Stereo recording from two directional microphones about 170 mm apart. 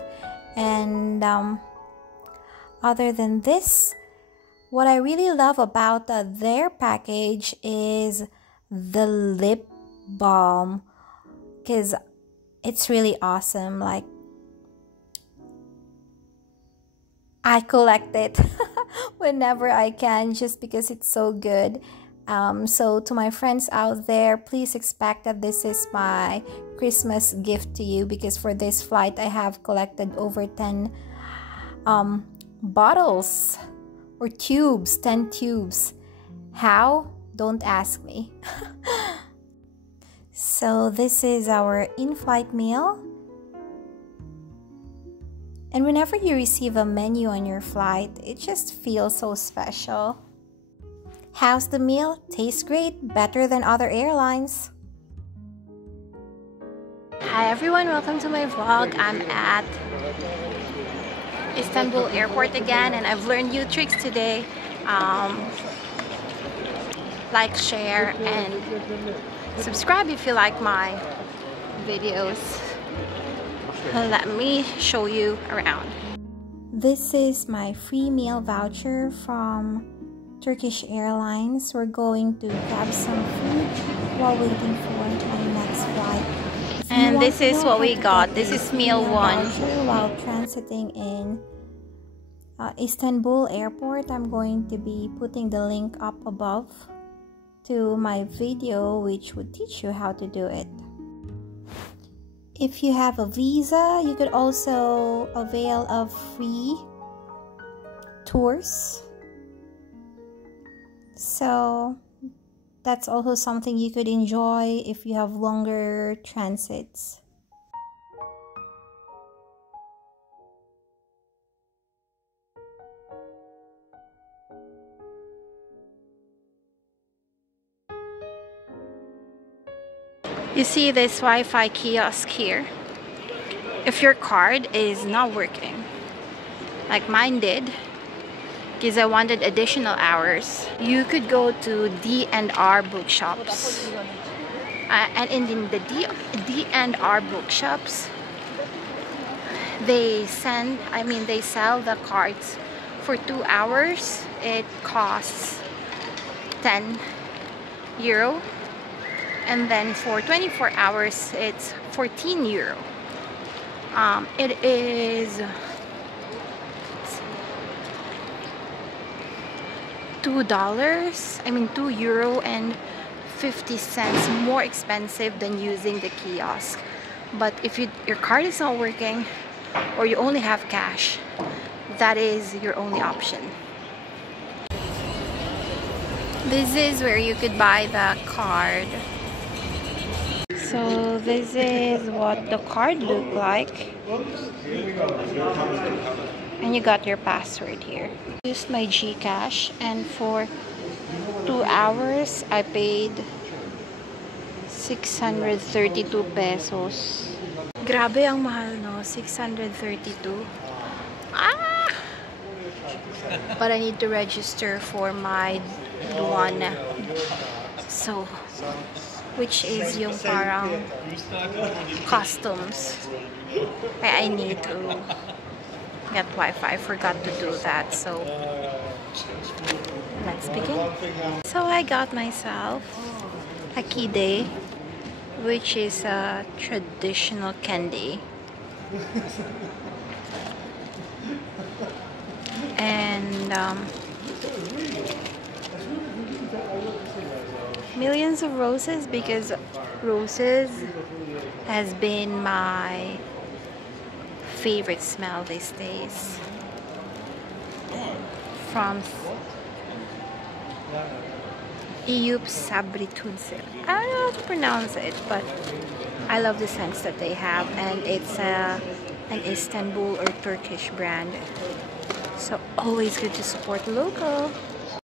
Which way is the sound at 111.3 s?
40° left (ahead or behind).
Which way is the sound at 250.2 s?
20° right (ahead or behind).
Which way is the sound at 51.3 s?
25° left (ahead or behind).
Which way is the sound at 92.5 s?
30° left (ahead or behind).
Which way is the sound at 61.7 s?
5° right (ahead or behind).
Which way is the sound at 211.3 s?
5° right (ahead or behind).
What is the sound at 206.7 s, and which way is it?
Speech, 30° left (ahead or behind).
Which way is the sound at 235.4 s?
5° right (ahead or behind).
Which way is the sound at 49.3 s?
15° left (ahead or behind).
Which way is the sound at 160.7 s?
5° right (ahead or behind).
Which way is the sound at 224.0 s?
10° right (ahead or behind).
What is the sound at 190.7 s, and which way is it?
Speech, centre (ahead or behind).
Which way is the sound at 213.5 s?
20° right (ahead or behind).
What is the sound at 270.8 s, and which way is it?
A woman's voice, 10° right (ahead or behind).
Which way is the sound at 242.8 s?
10° right (ahead or behind).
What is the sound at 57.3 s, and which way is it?
Speech, 5° right (ahead or behind).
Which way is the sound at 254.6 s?
5° right (ahead or behind).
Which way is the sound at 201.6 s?
Centre (ahead or behind).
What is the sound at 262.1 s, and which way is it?
Speech, 20° right (ahead or behind).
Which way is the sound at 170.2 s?
5° right (ahead or behind).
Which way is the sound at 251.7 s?
5° right (ahead or behind).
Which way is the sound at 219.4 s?
10° right (ahead or behind).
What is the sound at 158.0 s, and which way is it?
A woman's voice, 10° right (ahead or behind).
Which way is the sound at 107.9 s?
40° left (ahead or behind).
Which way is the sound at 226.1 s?
10° right (ahead or behind).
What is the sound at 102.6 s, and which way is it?
A woman's voice, 40° left (ahead or behind).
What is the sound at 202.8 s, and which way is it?
A woman's voice, 35° left (ahead or behind).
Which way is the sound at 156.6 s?
15° right (ahead or behind).